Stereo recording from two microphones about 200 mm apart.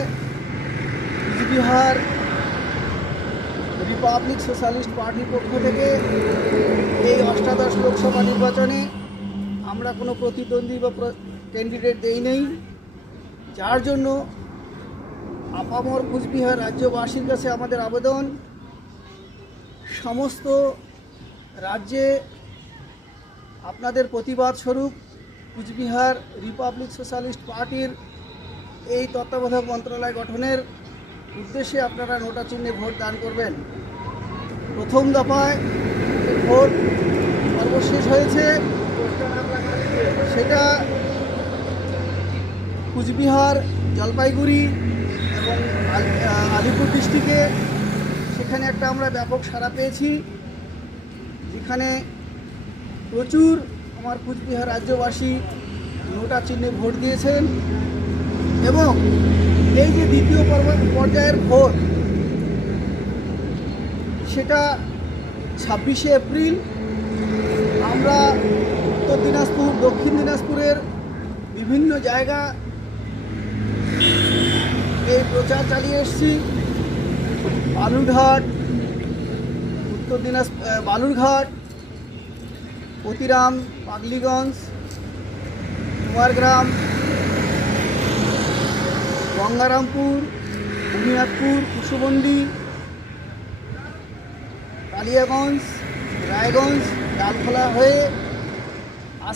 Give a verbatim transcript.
Bihar Republic socialist পার্টির পক্ষ থেকে এই অষ্টাদশ লোকসভা নির্বাচনে আমরা কোনো প্রতিদ্বন্দ্বী বা ক্যান্ডিডেট দেই নেই, যার জন্য আপামর কুচবিহার রাজ্যবাসীর কাছে আমাদের আবেদন, সমস্ত রাজ্যে আপনাদের প্রতিবাদ স্বরূপ কুচবিহার রিপাবলিক সোশ্যালিস্ট পার্টির এই তত্ত্বাবধায়ক মন্ত্রণালয় গঠনের উদ্দেশ্যে আপনারা নোটা চিহ্নে ভোট দান করবেন। প্রথম দফায় ভোট সর্বশেষ হয়েছে, সেটা কুচবিহার, জলপাইগুড়ি এবং আলিপুর ডিস্ট্রিক্টে। সেখানে একটা আমরা ব্যাপক সাড়া পেয়েছি, যেখানে প্রচুর আমার কুচবিহার রাজ্যবাসী নোটা চিহ্নে ভোট দিয়েছেন। এবং এই যে দ্বিতীয় পর্যায়ের ভোট, সেটা ছাব্বিশে এপ্রিল আমরা উত্তর দিনাজপুর, দক্ষিণ দিনাজপুরের বিভিন্ন জায়গা এই প্রচার চালিয়ে এসেছি। বালুরঘাট, উত্তর দিনাজপুর বালুরঘাট, পতিরাম, পাগলিগঞ্জ, কুমারগ্রাম, গঙ্গারামপুর, বুনিয়াদপুর, কুশবন্ডি, কালিয়াগঞ্জ, রায়গঞ্জ, ডালখোলা হয়ে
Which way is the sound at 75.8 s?
15° left (ahead or behind).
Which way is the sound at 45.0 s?
55° right (ahead or behind).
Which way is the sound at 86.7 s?
55° right (ahead or behind).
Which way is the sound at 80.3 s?
15° left (ahead or behind).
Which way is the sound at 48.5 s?
15° left (ahead or behind).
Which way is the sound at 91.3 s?
45° right (ahead or behind).